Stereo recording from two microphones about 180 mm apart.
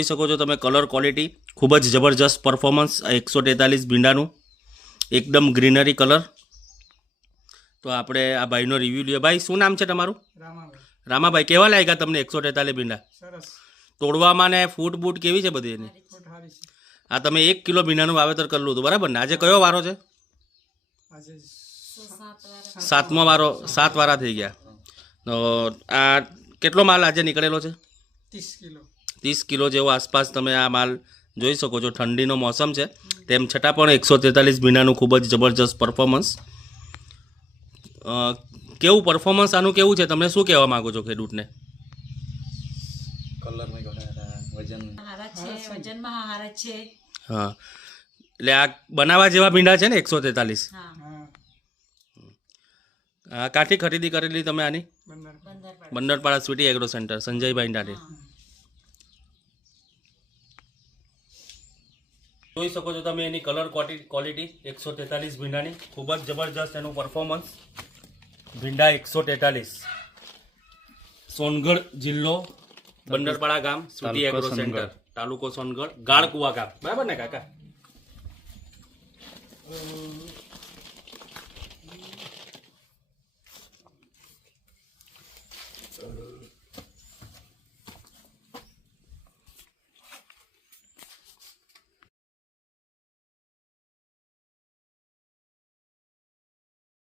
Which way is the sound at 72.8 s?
10° left (ahead or behind).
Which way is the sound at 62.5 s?
5° left (ahead or behind).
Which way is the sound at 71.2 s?
30° left (ahead or behind).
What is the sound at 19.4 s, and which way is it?
Speech, 5° right (ahead or behind).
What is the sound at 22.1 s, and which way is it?
Speech, 5° right (ahead or behind).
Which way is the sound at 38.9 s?
5° right (ahead or behind).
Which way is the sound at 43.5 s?
25° right (ahead or behind).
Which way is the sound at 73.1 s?
5° left (ahead or behind).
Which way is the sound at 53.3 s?
5° right (ahead or behind).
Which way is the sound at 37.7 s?
5° right (ahead or behind).